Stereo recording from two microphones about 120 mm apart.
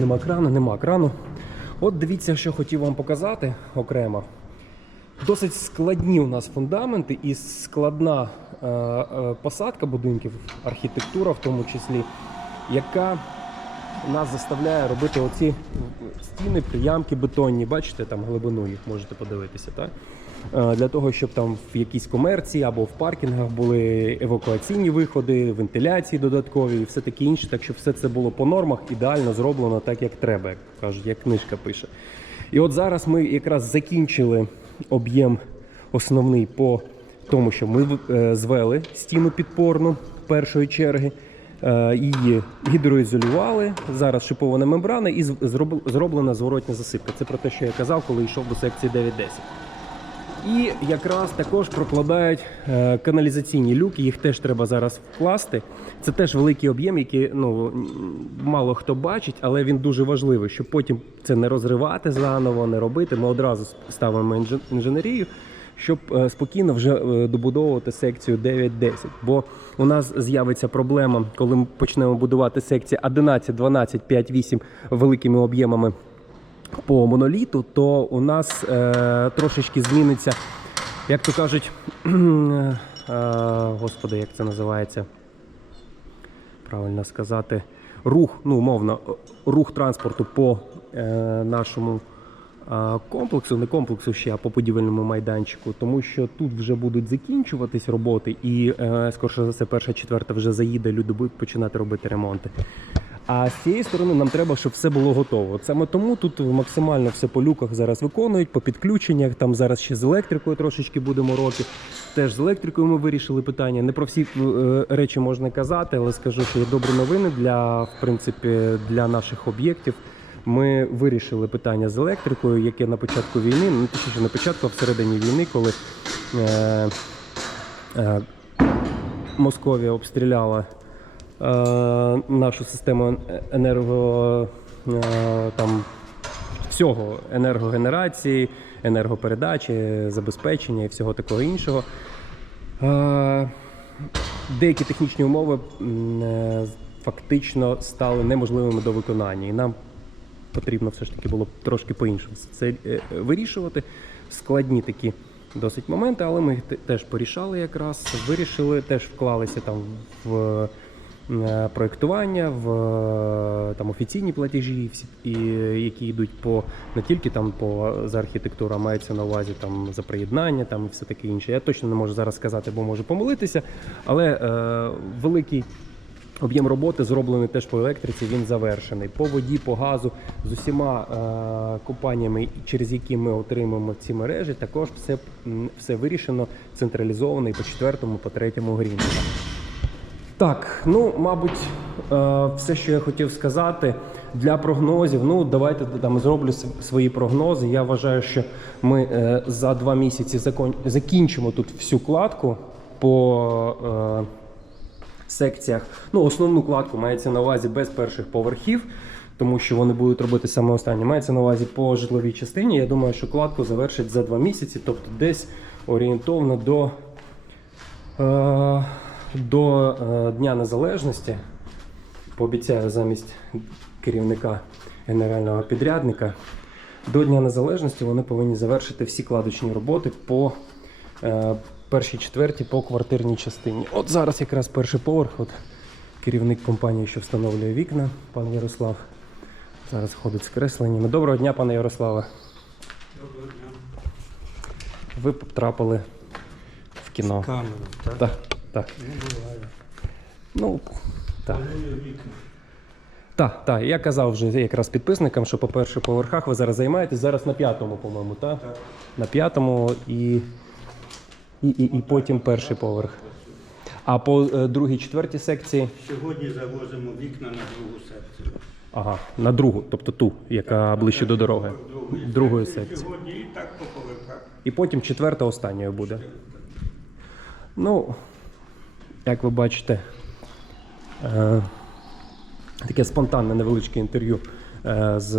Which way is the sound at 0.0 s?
Centre (ahead or behind).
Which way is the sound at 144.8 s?
25° left (ahead or behind).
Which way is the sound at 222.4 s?
20° left (ahead or behind).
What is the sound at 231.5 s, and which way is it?
Speech, 25° left (ahead or behind).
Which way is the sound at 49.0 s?
25° left (ahead or behind).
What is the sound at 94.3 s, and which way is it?
Speech, 30° left (ahead or behind).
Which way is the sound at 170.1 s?
25° left (ahead or behind).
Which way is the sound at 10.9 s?
Centre (ahead or behind).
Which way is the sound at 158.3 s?
25° left (ahead or behind).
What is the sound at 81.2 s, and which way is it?
Speech, centre (ahead or behind).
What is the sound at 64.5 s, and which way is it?
Speech, 50° left (ahead or behind).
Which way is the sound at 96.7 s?
20° left (ahead or behind).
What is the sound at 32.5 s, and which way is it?
A man's voice, 25° left (ahead or behind).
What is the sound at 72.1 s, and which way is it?
Speech, 5° right (ahead or behind).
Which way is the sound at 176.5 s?
25° left (ahead or behind).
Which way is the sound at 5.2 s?
25° left (ahead or behind).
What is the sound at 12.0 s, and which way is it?
Hair dryer, centre (ahead or behind).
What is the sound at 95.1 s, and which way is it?
Speech, 30° left (ahead or behind).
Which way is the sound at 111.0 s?
Centre (ahead or behind).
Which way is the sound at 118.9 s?
30° left (ahead or behind).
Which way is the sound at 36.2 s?
30° left (ahead or behind).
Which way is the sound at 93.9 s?
20° left (ahead or behind).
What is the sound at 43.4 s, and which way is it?
A man's voice, 30° left (ahead or behind).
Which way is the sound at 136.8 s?
25° left (ahead or behind).